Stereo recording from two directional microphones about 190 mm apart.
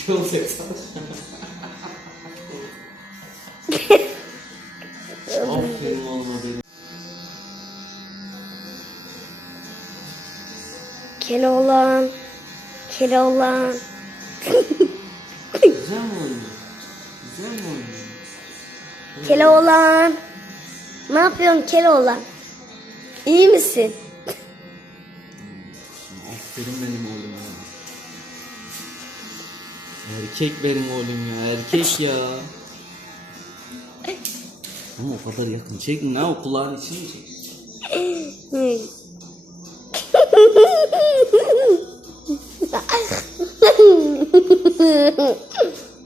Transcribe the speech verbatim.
Perfect. Aferin oğlum benim. Keloğlan. Keloğlan. Güzel mi oynuyor? Güzel mi oynuyor? Keloğlan. Ne yapıyorsun Keloğlan? İyi misin? Aferin benim oğlum ya. Erkek benim oğlum ya. Erkek ya. Ama o kadar yakın çekme. Ne o kulağın içini mi çek?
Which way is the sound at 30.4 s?
35° right (ahead or behind).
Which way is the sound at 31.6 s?
Centre (ahead or behind).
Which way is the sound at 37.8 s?
10° left (ahead or behind).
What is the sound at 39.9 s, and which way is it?
Baby laughter, 5° left (ahead or behind).